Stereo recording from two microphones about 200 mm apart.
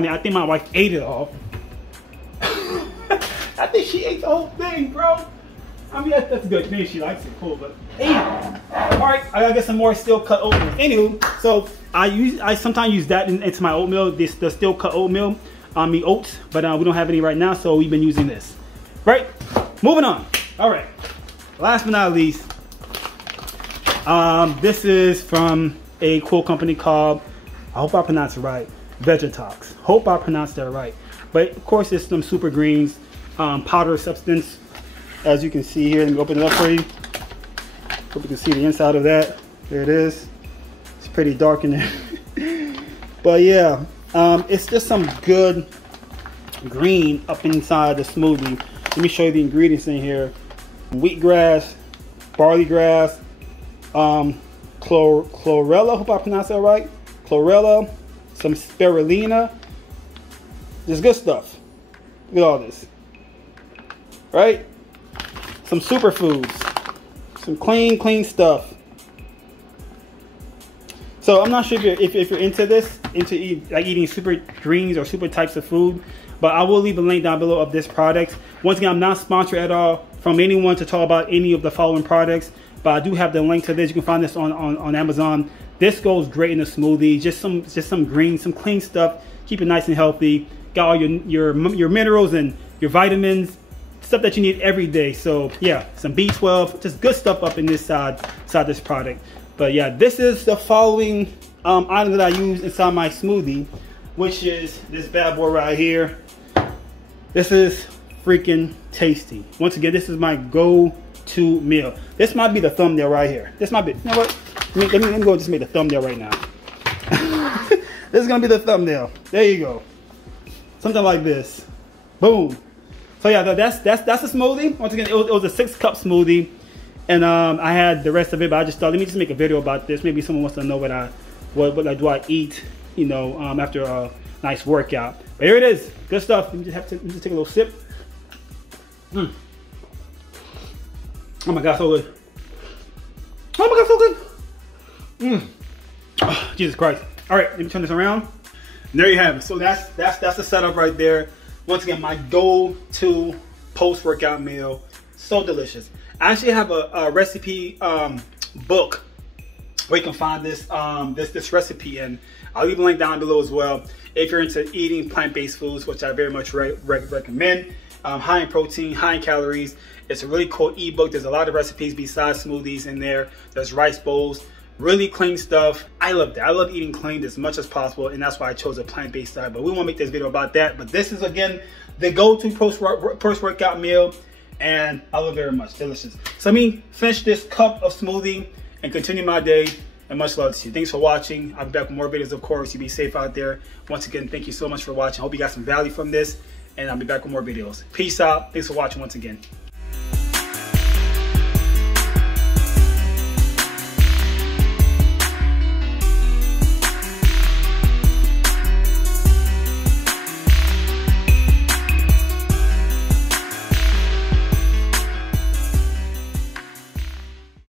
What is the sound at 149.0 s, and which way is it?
Speech, 5° left (ahead or behind).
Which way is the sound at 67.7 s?
5° left (ahead or behind).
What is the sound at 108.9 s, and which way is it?
Speech, 5° left (ahead or behind).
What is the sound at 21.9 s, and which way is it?
Speech, centre (ahead or behind).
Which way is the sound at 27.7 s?
15° right (ahead or behind).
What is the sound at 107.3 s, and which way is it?
Speech, 10° left (ahead or behind).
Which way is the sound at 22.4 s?
20° right (ahead or behind).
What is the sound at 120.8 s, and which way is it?
Speech, 20° left (ahead or behind).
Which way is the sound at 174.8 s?
Centre (ahead or behind).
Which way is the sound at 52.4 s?
Centre (ahead or behind).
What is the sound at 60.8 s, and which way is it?
Speech, 5° right (ahead or behind).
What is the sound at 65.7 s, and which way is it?
A man's voice, 5° right (ahead or behind).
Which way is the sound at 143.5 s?
5° left (ahead or behind).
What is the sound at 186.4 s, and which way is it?
A man's voice, 10° left (ahead or behind).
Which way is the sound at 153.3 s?
10° left (ahead or behind).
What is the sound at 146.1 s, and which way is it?
Speech, centre (ahead or behind).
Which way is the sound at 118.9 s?
Centre (ahead or behind).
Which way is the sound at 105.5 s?
Centre (ahead or behind).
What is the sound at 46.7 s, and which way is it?
Speech, centre (ahead or behind).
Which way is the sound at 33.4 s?
10° right (ahead or behind).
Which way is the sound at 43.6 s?
20° right (ahead or behind).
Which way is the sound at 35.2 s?
Centre (ahead or behind).